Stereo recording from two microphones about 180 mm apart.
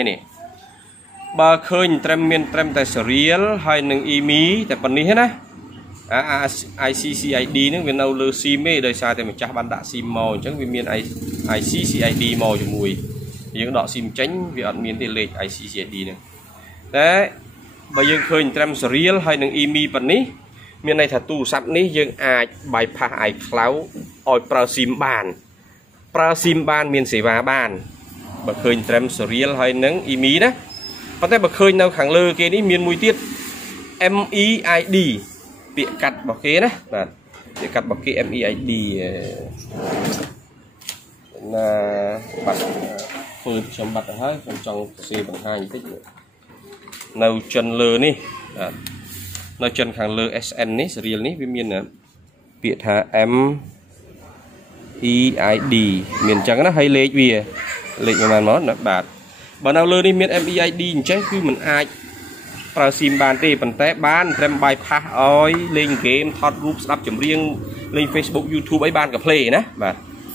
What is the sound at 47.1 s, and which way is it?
Speech, 10° left (ahead or behind).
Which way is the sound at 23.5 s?
5° left (ahead or behind).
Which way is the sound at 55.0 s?
10° right (ahead or behind).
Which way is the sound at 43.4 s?
30° left (ahead or behind).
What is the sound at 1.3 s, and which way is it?
Speech, 5° left (ahead or behind).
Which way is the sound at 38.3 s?
10° left (ahead or behind).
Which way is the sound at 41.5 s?
15° left (ahead or behind).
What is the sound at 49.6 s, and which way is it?
A child's voice, centre (ahead or behind).